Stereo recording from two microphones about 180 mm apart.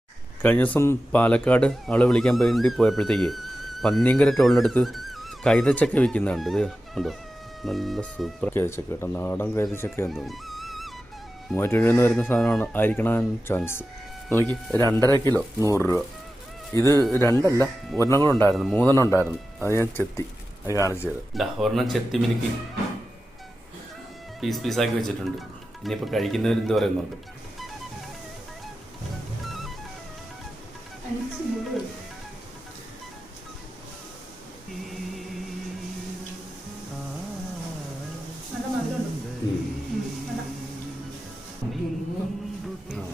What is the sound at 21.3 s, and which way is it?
Speech, centre (ahead or behind).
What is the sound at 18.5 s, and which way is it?
Speech, 5° left (ahead or behind).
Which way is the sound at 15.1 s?
15° left (ahead or behind).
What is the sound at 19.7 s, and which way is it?
Speech, 15° left (ahead or behind).